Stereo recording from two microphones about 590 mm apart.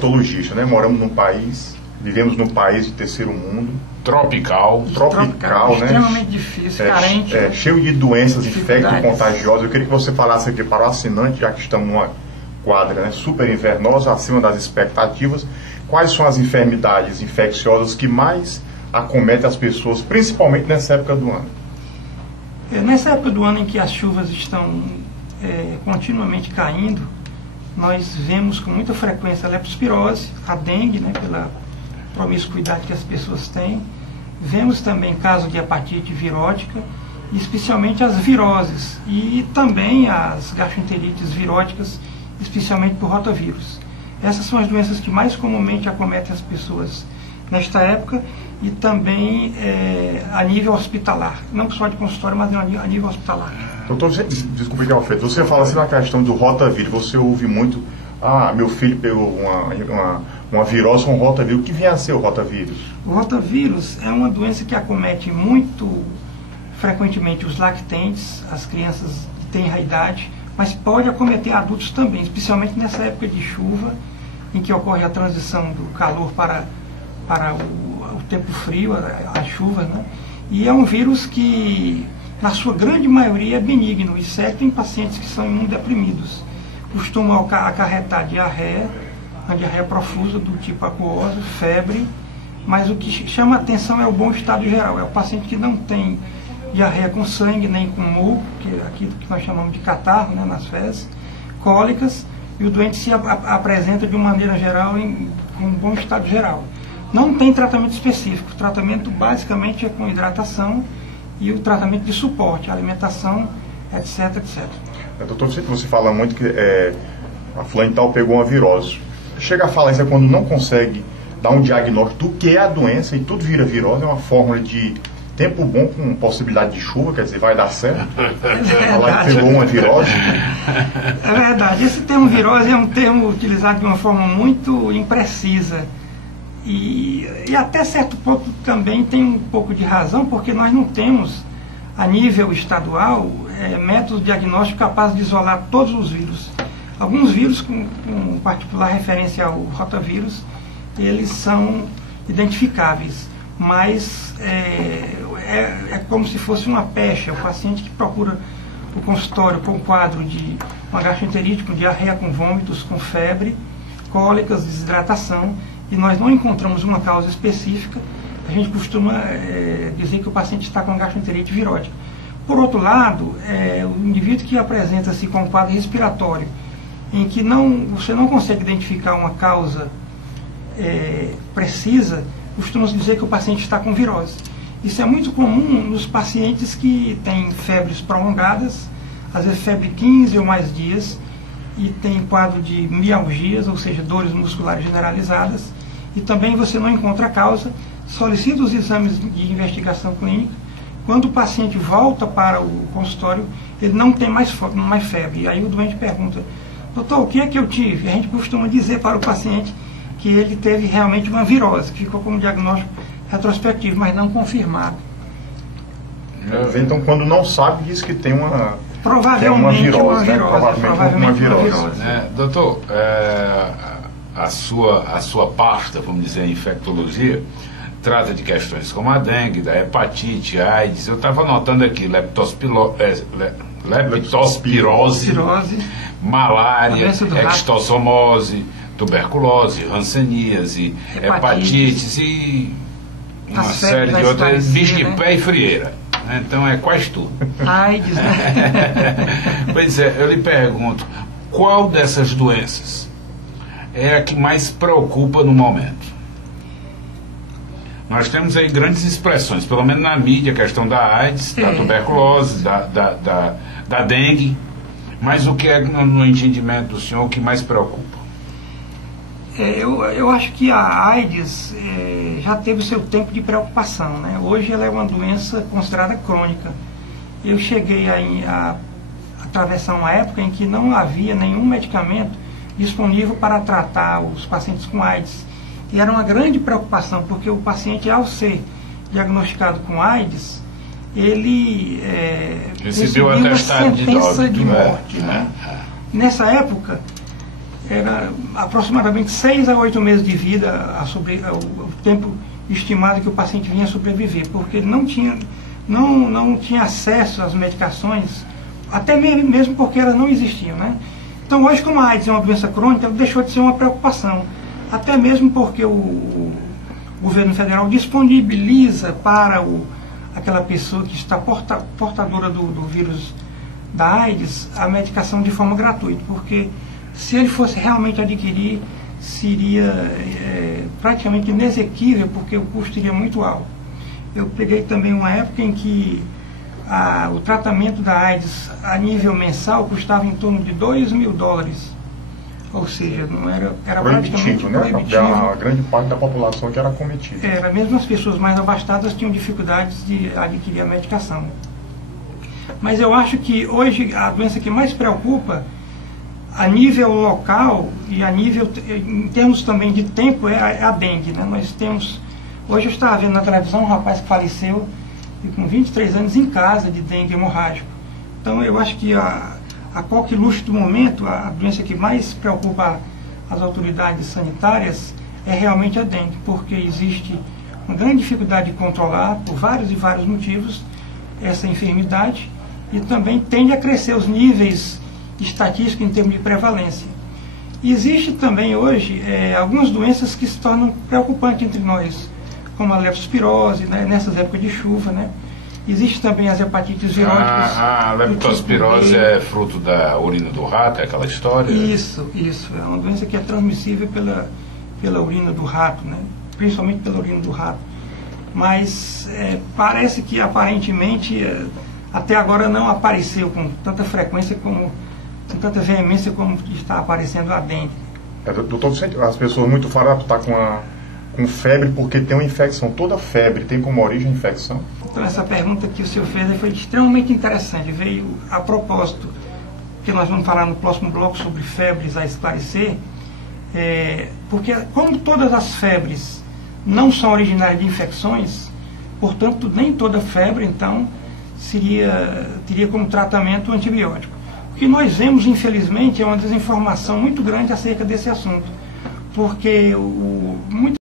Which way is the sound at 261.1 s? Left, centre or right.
Right.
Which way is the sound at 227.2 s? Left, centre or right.
Right.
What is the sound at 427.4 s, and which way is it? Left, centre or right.
A woman's voice, left.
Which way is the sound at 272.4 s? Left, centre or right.
Left.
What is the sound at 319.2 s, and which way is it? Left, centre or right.
A man's voice, left.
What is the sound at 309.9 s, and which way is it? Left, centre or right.
A woman's voice, left.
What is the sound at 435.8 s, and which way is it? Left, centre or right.
A man's voice, left.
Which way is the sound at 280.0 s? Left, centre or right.
Left.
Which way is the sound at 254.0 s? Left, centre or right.
Right.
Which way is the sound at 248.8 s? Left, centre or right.
Right.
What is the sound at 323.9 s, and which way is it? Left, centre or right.
A woman's voice, left.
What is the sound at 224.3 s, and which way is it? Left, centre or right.
Speech, right.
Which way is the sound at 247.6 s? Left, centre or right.
Left.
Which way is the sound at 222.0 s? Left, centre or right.
Right.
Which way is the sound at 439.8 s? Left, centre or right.
Left.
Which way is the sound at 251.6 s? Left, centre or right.
Right.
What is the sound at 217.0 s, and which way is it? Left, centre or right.
Speech, right.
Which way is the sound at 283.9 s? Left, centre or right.
Left.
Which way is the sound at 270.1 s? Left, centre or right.
Left.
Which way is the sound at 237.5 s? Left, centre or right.
Right.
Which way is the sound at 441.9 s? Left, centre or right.
Left.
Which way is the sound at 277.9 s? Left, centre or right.
Left.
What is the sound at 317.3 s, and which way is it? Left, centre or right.
A woman's voice, left.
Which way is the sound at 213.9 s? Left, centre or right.
Left.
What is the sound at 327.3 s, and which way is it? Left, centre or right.
A man's voice, left.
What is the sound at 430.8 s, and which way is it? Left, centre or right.
A man's voice, left.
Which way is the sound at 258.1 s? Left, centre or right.
Right.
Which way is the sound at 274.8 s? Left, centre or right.
Left.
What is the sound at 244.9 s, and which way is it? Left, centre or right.
A man's voice, right.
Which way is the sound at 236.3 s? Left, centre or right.
Right.